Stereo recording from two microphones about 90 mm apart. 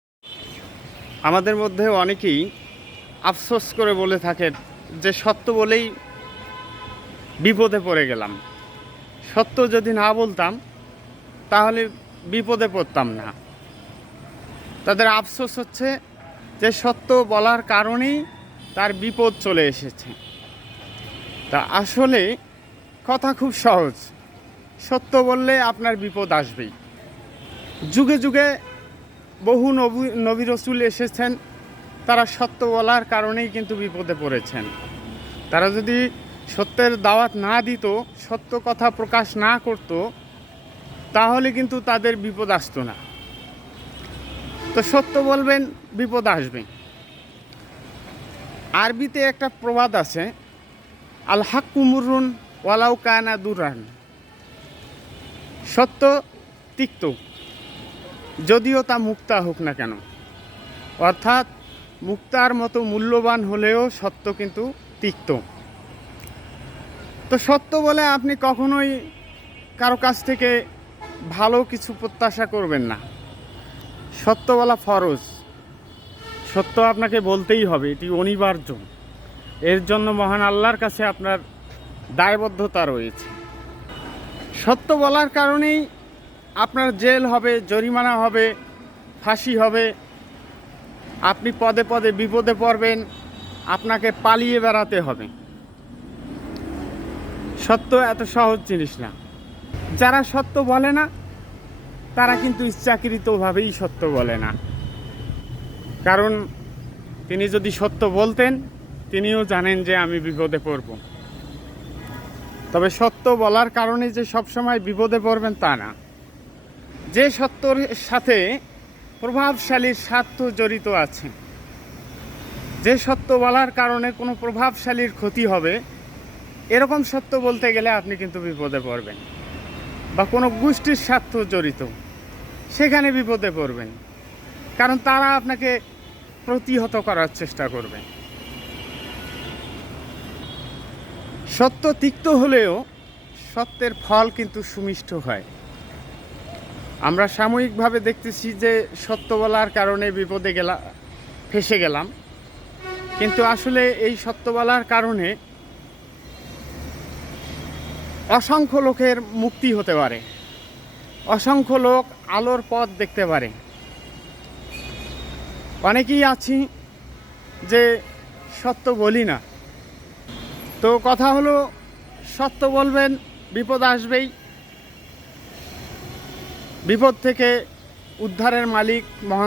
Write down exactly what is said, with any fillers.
আমাদের মধ্যে অনেকেই আফসোস করে বলে থাকেন যে সত্য বলেই বিপদে পড়ে গেলাম, সত্য যদি না বলতাম তাহলে বিপদে পড়তাম না। তাদের আফসোস হচ্ছে যে সত্য বলার কারণেই তার বিপদ চলে এসেছে। তা আসলে কথা খুব সহজ, সত্য বললে আপনার বিপদ আসবেই। যুগে যুগে বহু নবী নবী রাসূল এসেছেন, তারা সত্য বলার কারণেই কিন্তু বিপদে পড়েছেন। তারা যদি সত্যের দাওয়াত না দিত, সত্য কথা প্রকাশ না করত, তাহলে কিন্তু তাদের বিপদ আসতো না। তো সত্য বলবেন, বিপদ আসবে। আরবিতে একটা প্রবাদ আছে, আল হাক্কু মুররুন ওয়ালাউ কানা দুরান। সত্য তিক্ত, যদিও তা মুক্তা হোক না কেন। অর্থাৎ মুক্তার মতো মূল্যবান হলেও সত্য কিন্তু তিক্ত। তো সত্য বলে আপনি কখনোই কারো কাছ থেকে ভালো কিছু প্রত্যাশা করবেন না। সত্য বলা ফরজ, সত্য আপনাকে বলতেই হবে, এটি অনিবার্য। এর জন্য মহান আল্লাহর কাছে আপনার দায়বদ্ধতা রয়েছে। সত্য বলার কারণেই আপনার জেল হবে, জরিমানা হবে, ফাঁসি হবে, আপনি পদে পদে বিপদে পড়বেন, আপনাকে পালিয়ে বেড়াতে হবে। সত্য এত সহজ জিনিস না। যারা সত্য বলে না তারা কিন্তু ইচ্ছাকৃতভাবেই সত্য বলে না। কারণ তিনি যদি সত্য বলতেন, তিনিও জানেন যে আমি বিপদে পড়ব। তবে সত্য বলার কারণে যে সবসময় বিপদে পড়বেন তা না। যে সত্যর সাথে প্রভাবশালী স্বার্থ জড়িত আছে, যে সত্য বলার কারণে কোনো প্রভাবশালীর ক্ষতি হবে, এরকম সত্য বলতে গেলে আপনি কিন্তু বিপদে পড়বেন। বা কোনো গোষ্ঠীর স্বার্থ জড়িত, সেখানে বিপদে পড়বেন। কারণ তারা আপনাকে প্রতিহত করার চেষ্টা করবে। সত্য তিক্ত হলেও সত্যের ফল কিন্তু সুমিষ্ট হয়। আমরা সাময়িকভাবে দেখতেছি যে সত্য বলার কারণে বিপদে গেলাম, ফেঁসে গেলাম, কিন্তু আসলে এই সত্য বলার কারণে অসংখ্য লোকের মুক্তি হতে পারে, অসংখ্য লোক আলোর পথ দেখতে পারে। অনেকেই আছি যে সত্য বলি না। তো কথা হলো, সত্য বলবেন, বিপদ আসবেই। বিপদ থেকে উদ্ধারের মালিক মহান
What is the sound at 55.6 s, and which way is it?
Speech, 25° left (ahead or behind).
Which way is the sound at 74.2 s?
15° left (ahead or behind).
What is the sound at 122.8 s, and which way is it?
Speech, 20° left (ahead or behind).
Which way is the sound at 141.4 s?
25° left (ahead or behind).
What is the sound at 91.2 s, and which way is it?
Speech, 20° left (ahead or behind).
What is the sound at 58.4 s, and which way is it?
Speech, 25° left (ahead or behind).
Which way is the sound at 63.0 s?
20° left (ahead or behind).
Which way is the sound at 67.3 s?
20° left (ahead or behind).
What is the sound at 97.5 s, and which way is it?
Speech, 10° left (ahead or behind).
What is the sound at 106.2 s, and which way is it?
Speech, 30° left (ahead or behind).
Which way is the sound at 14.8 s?
15° left (ahead or behind).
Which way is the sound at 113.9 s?
25° left (ahead or behind).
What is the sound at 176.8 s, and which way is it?
Speech, 20° left (ahead or behind).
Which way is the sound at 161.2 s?
25° left (ahead or behind).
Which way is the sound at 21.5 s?
20° left (ahead or behind).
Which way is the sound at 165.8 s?
20° left (ahead or behind).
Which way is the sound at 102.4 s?
35° left (ahead or behind).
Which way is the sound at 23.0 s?
20° left (ahead or behind).